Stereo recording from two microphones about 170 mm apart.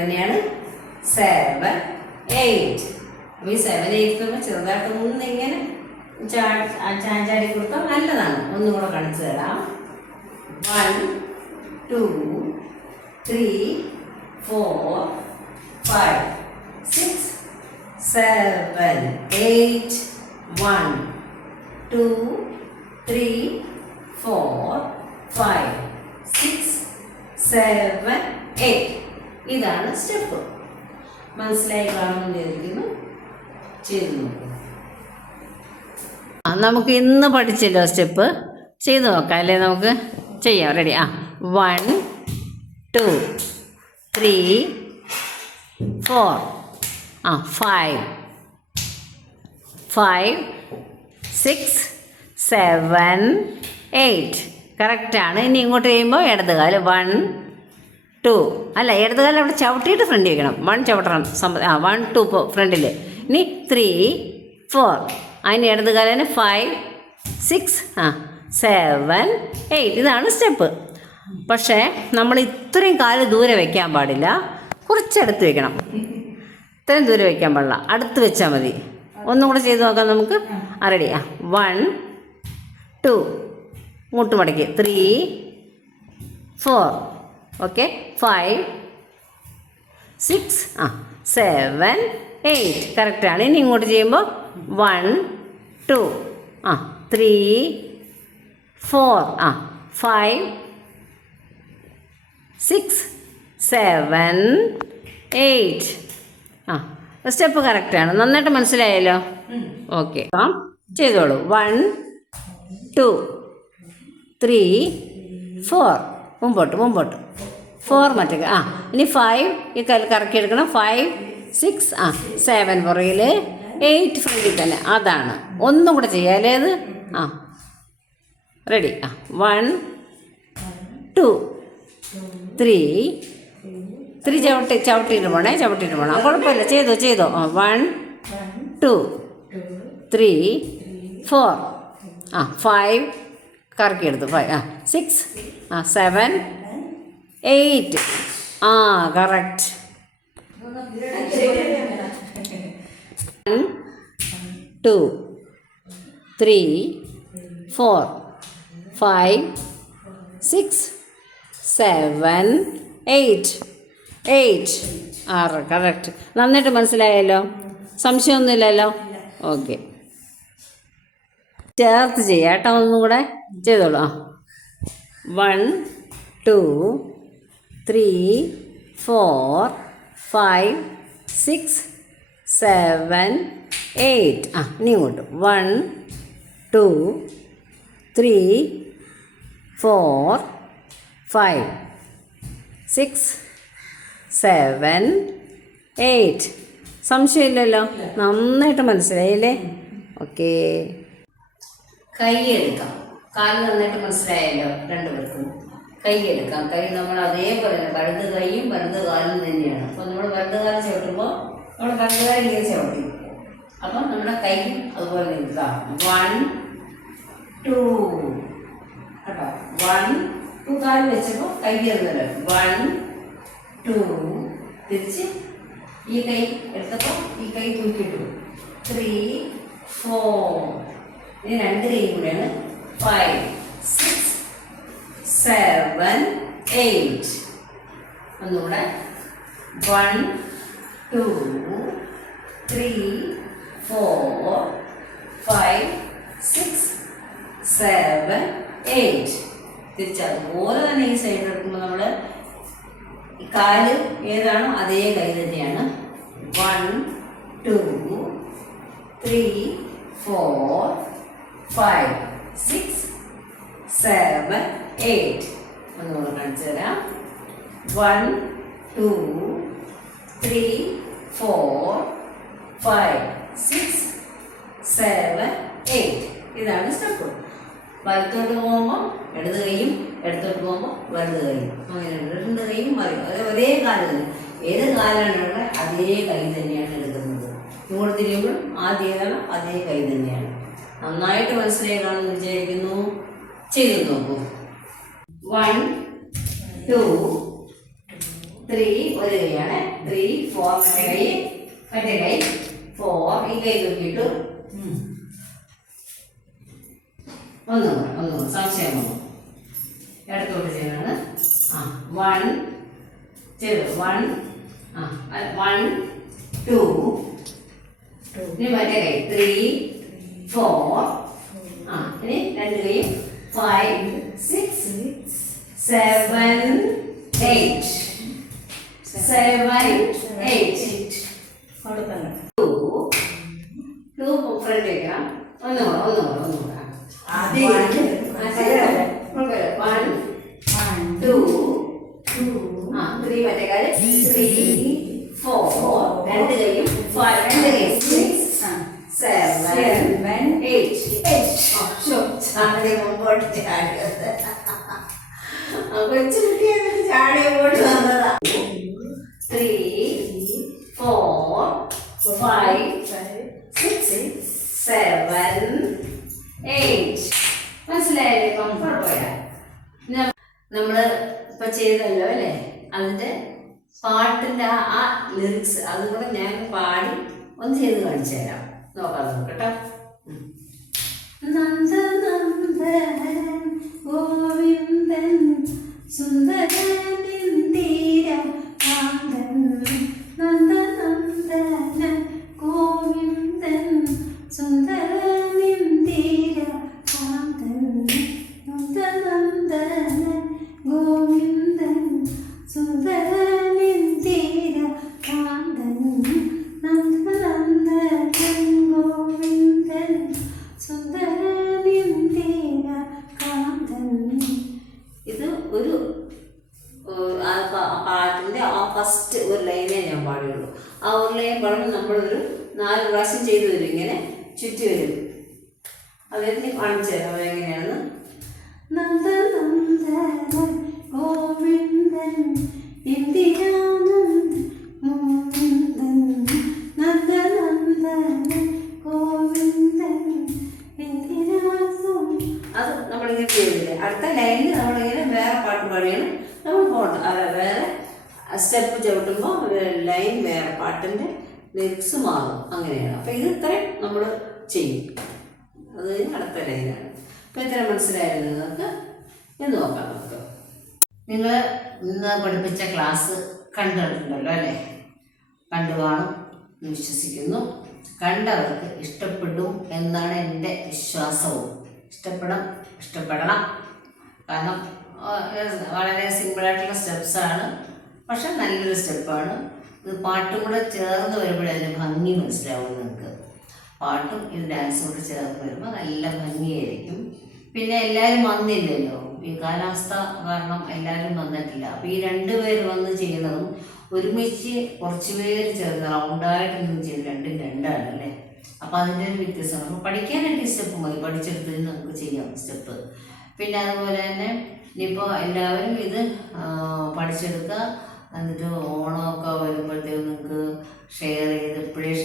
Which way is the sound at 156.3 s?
30° left (ahead or behind).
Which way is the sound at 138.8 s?
10° left (ahead or behind).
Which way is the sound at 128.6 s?
5° left (ahead or behind).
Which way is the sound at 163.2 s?
Centre (ahead or behind).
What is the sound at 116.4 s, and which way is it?
A woman's voice, 10° left (ahead or behind).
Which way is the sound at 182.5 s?
10° left (ahead or behind).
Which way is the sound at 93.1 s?
10° right (ahead or behind).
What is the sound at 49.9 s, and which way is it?
A woman's voice, 10° right (ahead or behind).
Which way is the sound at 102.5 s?
10° right (ahead or behind).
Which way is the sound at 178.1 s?
10° left (ahead or behind).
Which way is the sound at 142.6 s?
5° left (ahead or behind).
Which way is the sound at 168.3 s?
35° left (ahead or behind).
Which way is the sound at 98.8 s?
15° right (ahead or behind).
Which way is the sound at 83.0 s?
15° right (ahead or behind).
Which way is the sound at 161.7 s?
30° left (ahead or behind).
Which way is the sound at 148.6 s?
5° left (ahead or behind).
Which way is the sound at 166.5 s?
10° left (ahead or behind).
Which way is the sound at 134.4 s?
5° left (ahead or behind).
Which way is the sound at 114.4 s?
5° left (ahead or behind).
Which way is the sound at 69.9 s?
10° right (ahead or behind).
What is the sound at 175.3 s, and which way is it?
Speech, 5° left (ahead or behind).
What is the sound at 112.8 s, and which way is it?
Speech, 10° left (ahead or behind).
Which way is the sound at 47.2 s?
10° right (ahead or behind).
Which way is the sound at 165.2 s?
30° left (ahead or behind).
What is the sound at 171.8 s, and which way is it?
Speech, 10° left (ahead or behind).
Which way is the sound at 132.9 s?
5° left (ahead or behind).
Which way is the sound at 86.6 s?
15° right (ahead or behind).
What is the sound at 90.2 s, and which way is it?
A woman's voice, 15° right (ahead or behind).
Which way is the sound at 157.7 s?
30° left (ahead or behind).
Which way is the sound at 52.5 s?
10° right (ahead or behind).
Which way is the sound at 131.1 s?
10° left (ahead or behind).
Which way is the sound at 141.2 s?
5° left (ahead or behind).